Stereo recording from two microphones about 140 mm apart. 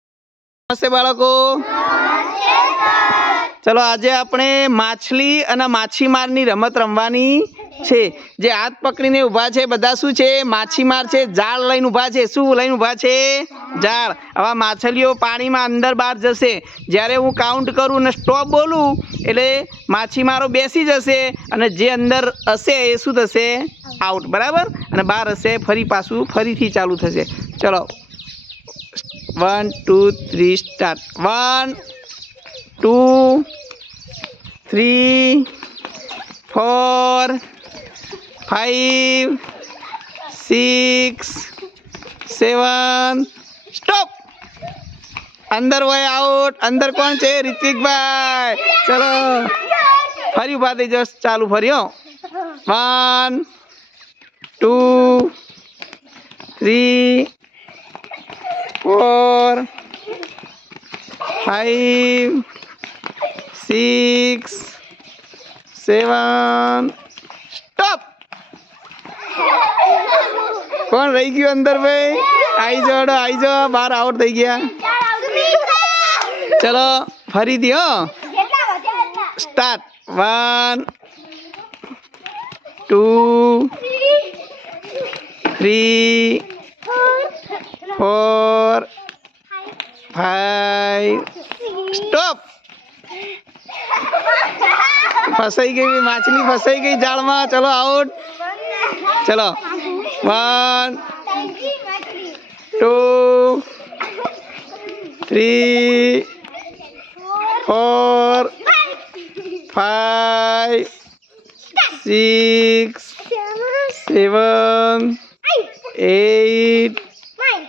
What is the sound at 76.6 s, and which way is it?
Speech, centre (ahead or behind).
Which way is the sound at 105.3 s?
Centre (ahead or behind).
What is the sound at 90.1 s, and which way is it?
Speech, centre (ahead or behind).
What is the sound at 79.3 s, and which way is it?
Speech, centre (ahead or behind).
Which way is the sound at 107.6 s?
5° right (ahead or behind).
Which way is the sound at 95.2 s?
5° left (ahead or behind).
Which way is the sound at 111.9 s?
Centre (ahead or behind).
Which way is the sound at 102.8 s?
5° right (ahead or behind).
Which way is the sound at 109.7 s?
5° right (ahead or behind).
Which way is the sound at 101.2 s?
15° left (ahead or behind).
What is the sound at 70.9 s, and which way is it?
Speech, 5° right (ahead or behind).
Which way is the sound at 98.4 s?
15° left (ahead or behind).